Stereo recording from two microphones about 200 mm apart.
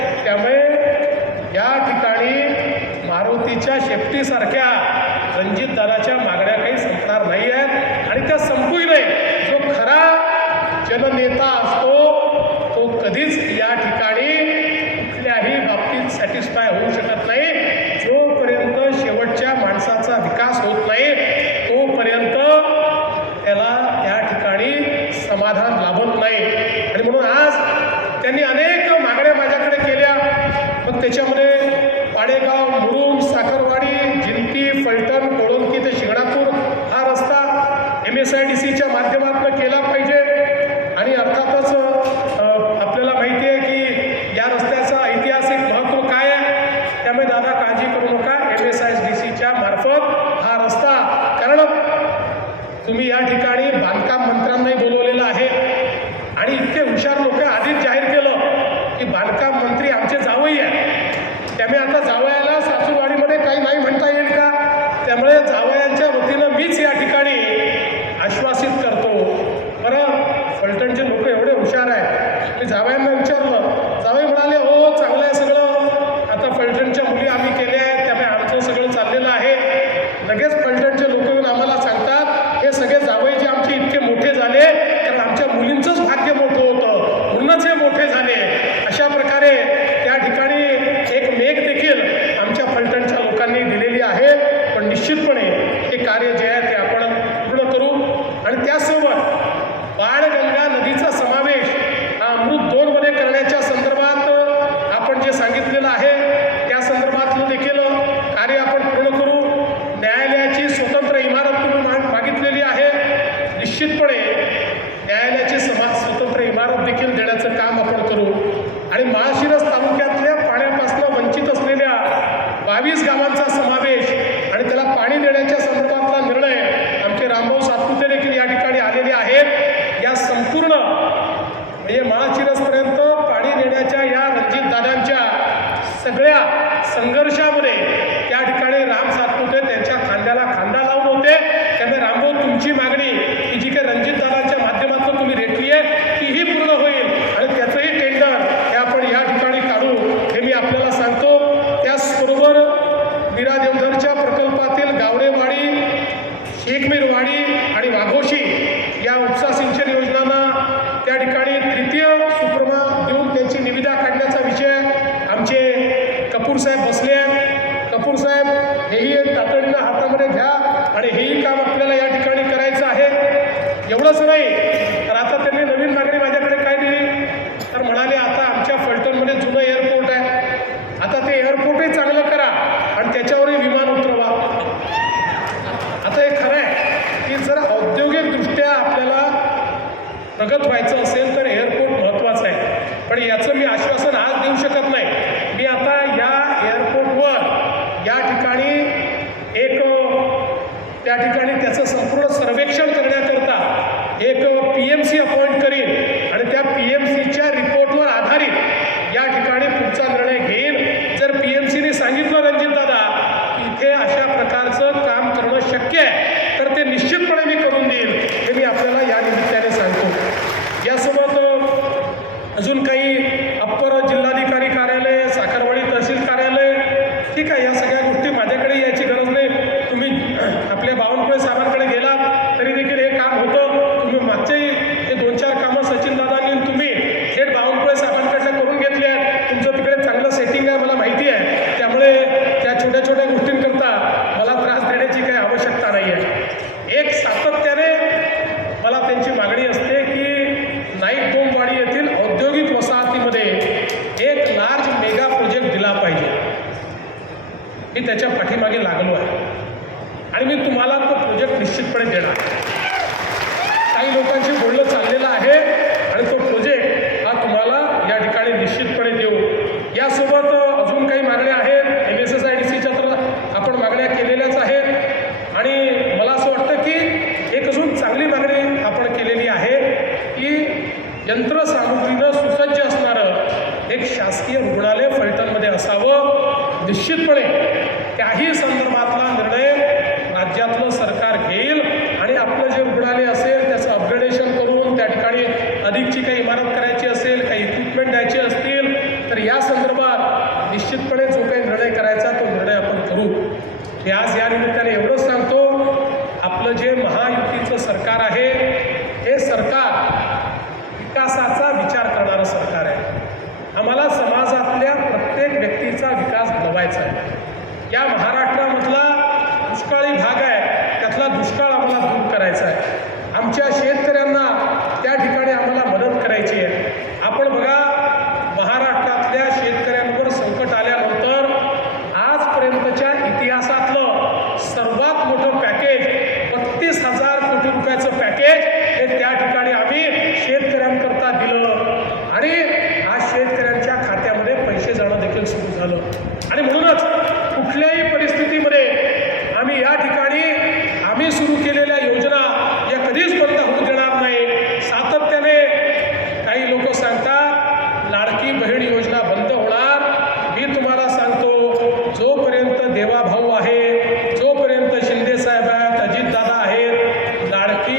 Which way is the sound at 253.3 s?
55° left (ahead or behind).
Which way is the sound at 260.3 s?
55° left (ahead or behind).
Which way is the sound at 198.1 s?
55° left (ahead or behind).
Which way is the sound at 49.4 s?
60° left (ahead or behind).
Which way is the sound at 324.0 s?
55° left (ahead or behind).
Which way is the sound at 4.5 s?
55° left (ahead or behind).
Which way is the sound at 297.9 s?
55° left (ahead or behind).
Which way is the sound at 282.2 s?
55° left (ahead or behind).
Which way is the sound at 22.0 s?
55° left (ahead or behind).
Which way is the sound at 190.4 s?
55° left (ahead or behind).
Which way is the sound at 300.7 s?
55° left (ahead or behind).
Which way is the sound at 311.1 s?
55° left (ahead or behind).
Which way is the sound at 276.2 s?
55° left (ahead or behind).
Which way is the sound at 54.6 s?
55° left (ahead or behind).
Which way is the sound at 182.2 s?
55° left (ahead or behind).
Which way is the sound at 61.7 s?
55° left (ahead or behind).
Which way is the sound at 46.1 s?
55° left (ahead or behind).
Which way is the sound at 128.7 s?
55° left (ahead or behind).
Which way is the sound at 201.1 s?
55° left (ahead or behind).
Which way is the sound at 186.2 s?
55° left (ahead or behind).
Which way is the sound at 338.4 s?
55° left (ahead or behind).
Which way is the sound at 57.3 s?
55° left (ahead or behind).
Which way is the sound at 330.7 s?
55° left (ahead or behind).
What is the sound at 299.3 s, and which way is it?
A man's voice, 55° left (ahead or behind).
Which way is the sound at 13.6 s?
55° left (ahead or behind).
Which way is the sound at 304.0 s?
55° left (ahead or behind).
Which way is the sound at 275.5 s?
55° left (ahead or behind).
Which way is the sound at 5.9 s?
55° left (ahead or behind).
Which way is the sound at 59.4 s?
55° left (ahead or behind).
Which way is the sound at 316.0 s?
55° left (ahead or behind).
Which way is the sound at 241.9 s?
55° left (ahead or behind).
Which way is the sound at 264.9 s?
55° left (ahead or behind).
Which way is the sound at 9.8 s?
55° left (ahead or behind).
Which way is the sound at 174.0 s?
55° left (ahead or behind).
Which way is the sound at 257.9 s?
55° left (ahead or behind).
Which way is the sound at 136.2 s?
55° left (ahead or behind).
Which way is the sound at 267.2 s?
55° left (ahead or behind).